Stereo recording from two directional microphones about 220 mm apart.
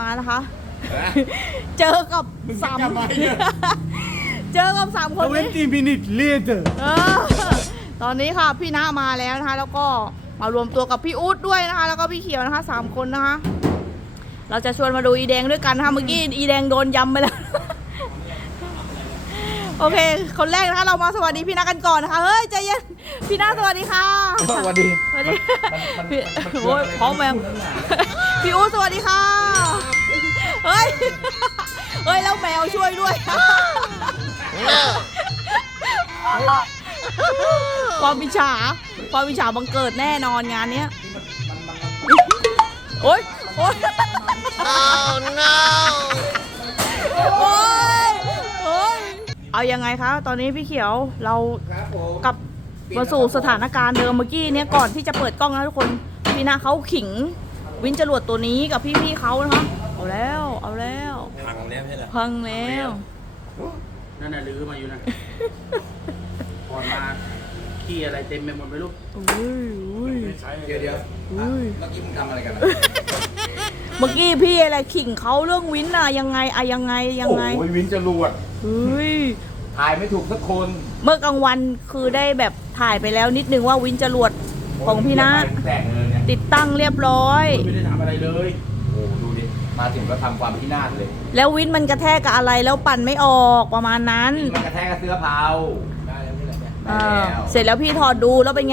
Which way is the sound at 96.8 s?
10° left (ahead or behind).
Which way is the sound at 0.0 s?
10° left (ahead or behind).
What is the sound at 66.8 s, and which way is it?
Speech, 10° left (ahead or behind).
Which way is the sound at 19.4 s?
5° left (ahead or behind).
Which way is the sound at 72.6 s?
10° left (ahead or behind).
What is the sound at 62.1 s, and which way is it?
Speech, 5° left (ahead or behind).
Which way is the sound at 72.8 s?
Centre (ahead or behind).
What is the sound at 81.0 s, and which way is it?
Speech, 10° left (ahead or behind).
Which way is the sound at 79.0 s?
10° left (ahead or behind).